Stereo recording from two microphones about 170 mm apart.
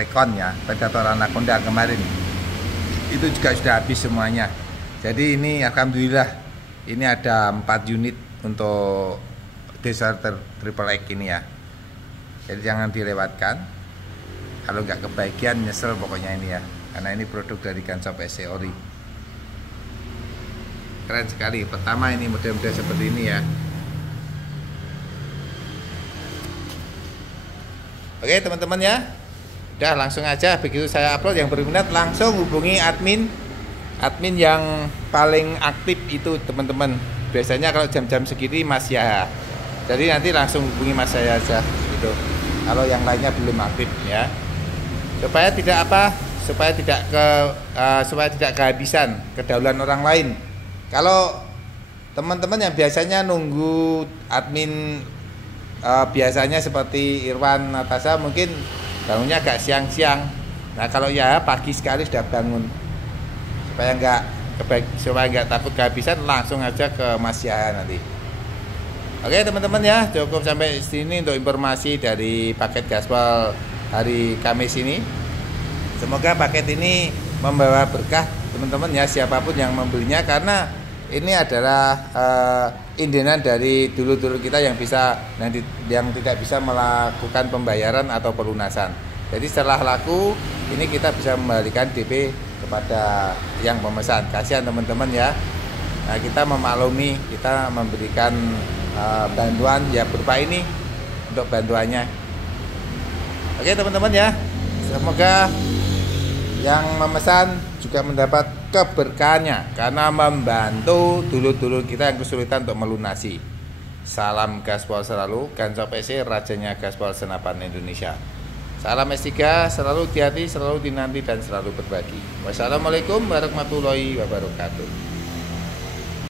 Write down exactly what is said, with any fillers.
Rekonnya, predator anaconda kemarin itu juga sudah habis semuanya. Jadi ini alhamdulillah ini ada empat unit untuk deserter triple X ini ya. Jadi jangan dilewatkan. Kalau nggak kebagian nyesel pokoknya ini ya. Karena ini produk dari Gunshop S C Ori. Keren sekali. Pertama ini model-model seperti ini ya. Oke teman-teman ya. Udah langsung aja begitu saya upload, yang berminat langsung hubungi admin admin yang paling aktif itu teman-teman. Biasanya kalau jam-jam segini Mas ya. Jadi nanti langsung hubungi Mas saya aja gitu. Kalau yang lainnya belum aktif ya. Supaya tidak apa? Supaya tidak ke uh, supaya tidak kehabisan kedaulatan orang lain. Kalau teman-teman yang biasanya nunggu admin uh, biasanya seperti Irwan, Natasha mungkin bangunnya agak siang-siang. Nah kalau ya pagi sekali sudah bangun, supaya nggak supaya nggak takut kehabisan, langsung aja ke Mas Yahya nanti. Oke teman-teman ya, cukup sampai sini untuk informasi dari paket gaspol hari Kamis ini. Semoga paket ini membawa berkah teman-teman ya, siapapun yang membelinya, karena ini adalah uh, indenan dari dulur-dulur kita yang bisa yang, di, yang tidak bisa melakukan pembayaran atau pelunasan. Jadi setelah laku ini kita bisa membalikan D P kepada yang pemesan. Kasihan teman-teman ya. Nah, kita memaklumi, kita memberikan uh, bantuan ya berupa ini untuk bantuannya. Oke teman-teman ya. Semoga yang memesan juga mendapat keberkahannya karena membantu dulur-dulur kita yang kesulitan untuk melunasi. Salam gaspol selalu, Gunshop S C, rajanya gaspol senapan Indonesia. Salam S tiga, selalu hati-hati, selalu dinanti dan selalu berbagi. Wassalamualaikum warahmatullahi wabarakatuh.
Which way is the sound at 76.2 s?
15° left (ahead or behind).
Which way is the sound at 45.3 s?
5° left (ahead or behind).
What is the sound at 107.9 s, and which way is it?
Speech, 25° left (ahead or behind).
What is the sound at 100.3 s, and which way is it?
Speech, 10° left (ahead or behind).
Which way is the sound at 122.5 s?
Centre (ahead or behind).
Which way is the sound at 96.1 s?
15° left (ahead or behind).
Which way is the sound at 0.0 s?
25° left (ahead or behind).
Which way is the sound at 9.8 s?
15° left (ahead or behind).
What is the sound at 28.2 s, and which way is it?
A man's voice, 10° left (ahead or behind).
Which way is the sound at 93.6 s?
20° left (ahead or behind).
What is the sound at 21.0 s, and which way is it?
Speech, centre (ahead or behind).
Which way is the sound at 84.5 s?
20° left (ahead or behind).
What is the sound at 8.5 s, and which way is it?
Speech, 5° right (ahead or behind).